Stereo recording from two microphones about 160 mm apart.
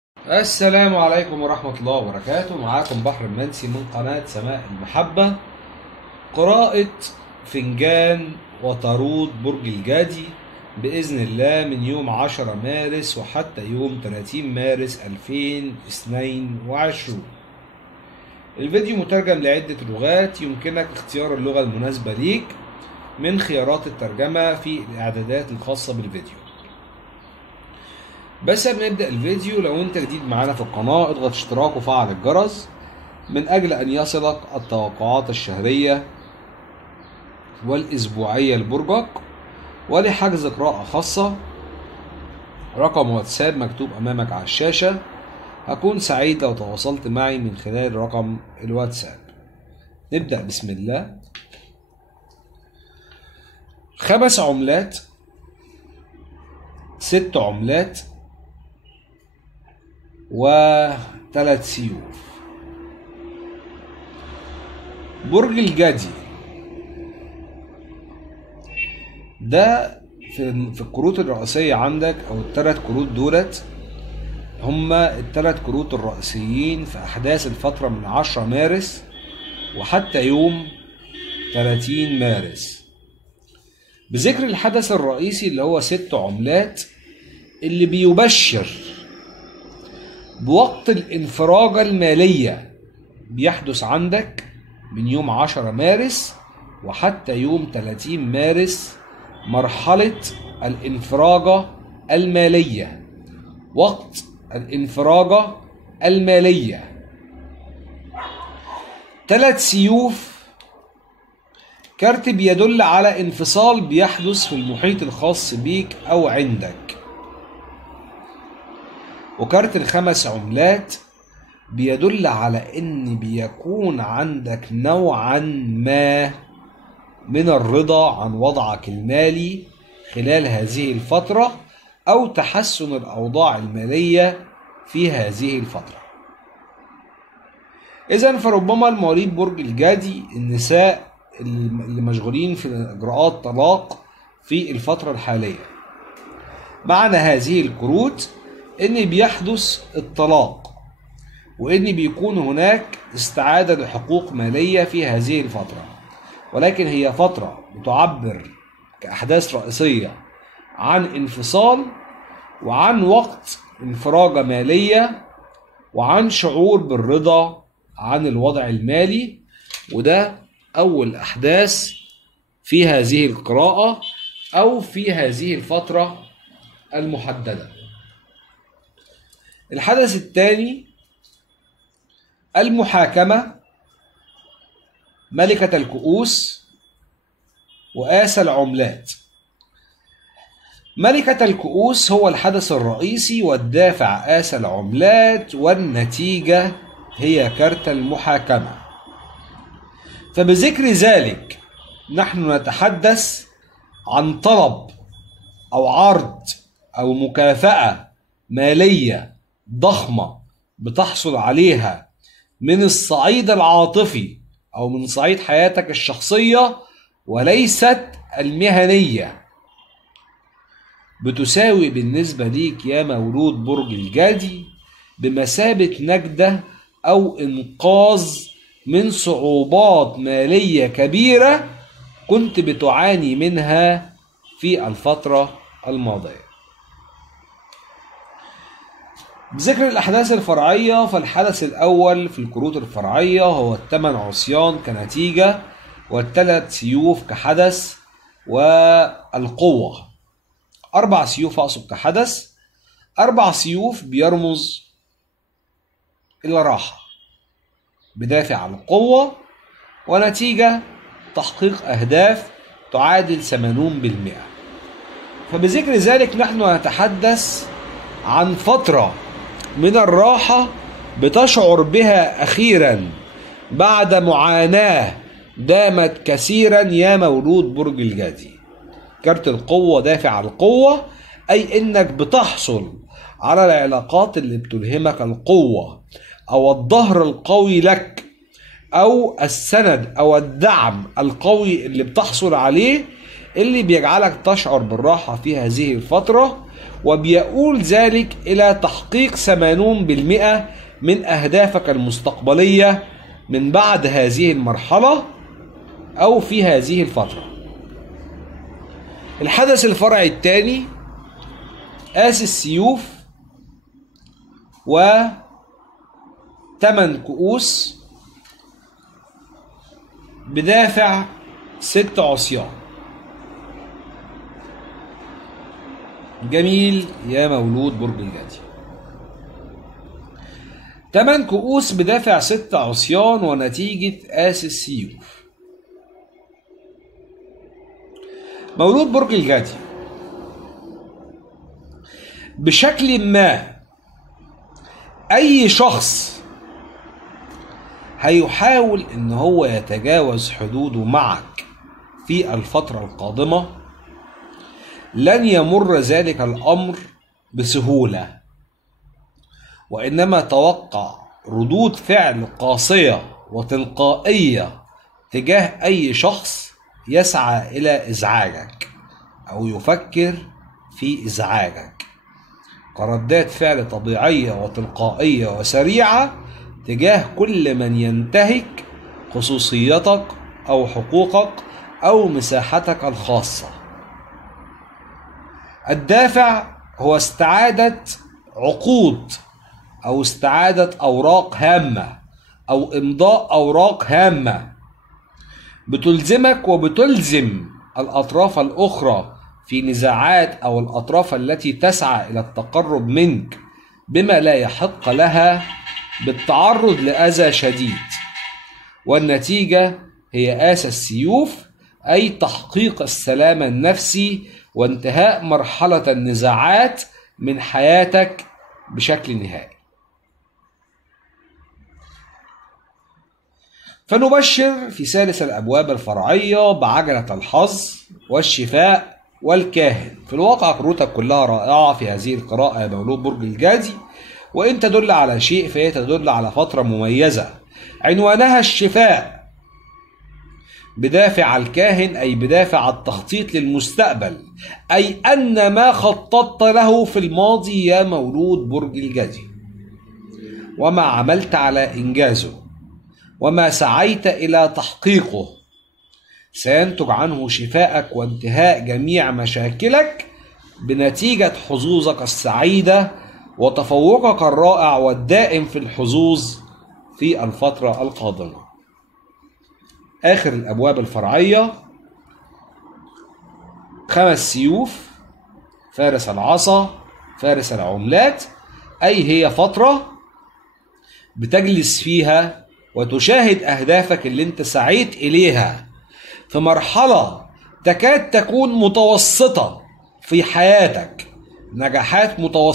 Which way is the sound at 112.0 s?
45° right (ahead or behind).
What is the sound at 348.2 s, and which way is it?
Speech, 45° right (ahead or behind).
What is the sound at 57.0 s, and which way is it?
Speech, 40° right (ahead or behind).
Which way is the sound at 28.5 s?
45° right (ahead or behind).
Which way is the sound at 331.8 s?
40° right (ahead or behind).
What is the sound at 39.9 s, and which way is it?
A man's voice, 45° right (ahead or behind).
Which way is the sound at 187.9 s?
45° right (ahead or behind).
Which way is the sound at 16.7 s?
55° right (ahead or behind).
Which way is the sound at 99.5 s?
45° right (ahead or behind).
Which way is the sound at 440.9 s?
45° right (ahead or behind).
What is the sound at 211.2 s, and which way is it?
A man's voice, 45° right (ahead or behind).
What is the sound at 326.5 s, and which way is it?
Speech, 45° right (ahead or behind).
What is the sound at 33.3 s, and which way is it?
A man's voice, 45° right (ahead or behind).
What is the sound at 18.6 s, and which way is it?
Speech, 50° right (ahead or behind).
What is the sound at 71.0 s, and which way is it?
A man's voice, 45° right (ahead or behind).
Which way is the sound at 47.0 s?
40° right (ahead or behind).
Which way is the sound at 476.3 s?
45° right (ahead or behind).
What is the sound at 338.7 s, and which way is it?
A man's voice, 45° right (ahead or behind).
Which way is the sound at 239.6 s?
45° right (ahead or behind).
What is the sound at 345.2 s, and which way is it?
A woman's voice, 45° right (ahead or behind).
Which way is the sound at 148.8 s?
40° right (ahead or behind).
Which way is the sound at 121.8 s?
45° right (ahead or behind).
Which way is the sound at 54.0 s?
50° right (ahead or behind).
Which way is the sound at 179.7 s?
45° right (ahead or behind).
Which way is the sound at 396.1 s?
45° right (ahead or behind).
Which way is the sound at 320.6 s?
45° right (ahead or behind).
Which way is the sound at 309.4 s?
45° right (ahead or behind).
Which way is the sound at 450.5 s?
45° right (ahead or behind).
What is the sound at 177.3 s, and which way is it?
Speech, 60° right (ahead or behind).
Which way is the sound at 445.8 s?
45° right (ahead or behind).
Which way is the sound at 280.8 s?
45° right (ahead or behind).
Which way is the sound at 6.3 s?
45° right (ahead or behind).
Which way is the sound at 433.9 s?
40° right (ahead or behind).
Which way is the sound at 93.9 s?
45° right (ahead or behind).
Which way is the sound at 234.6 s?
45° right (ahead or behind).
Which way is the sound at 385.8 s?
45° right (ahead or behind).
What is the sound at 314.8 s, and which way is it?
Speech, 45° right (ahead or behind).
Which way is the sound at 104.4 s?
40° right (ahead or behind).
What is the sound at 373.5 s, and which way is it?
Speech, 45° right (ahead or behind).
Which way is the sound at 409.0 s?
45° right (ahead or behind).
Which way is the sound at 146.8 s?
45° right (ahead or behind).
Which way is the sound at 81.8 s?
45° right (ahead or behind).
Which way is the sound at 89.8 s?
Centre (ahead or behind).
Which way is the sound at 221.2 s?
40° right (ahead or behind).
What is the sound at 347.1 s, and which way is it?
Vehicle, centre (ahead or behind).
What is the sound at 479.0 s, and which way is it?
A man's voice, 45° right (ahead or behind).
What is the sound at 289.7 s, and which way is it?
Speech, 45° right (ahead or behind).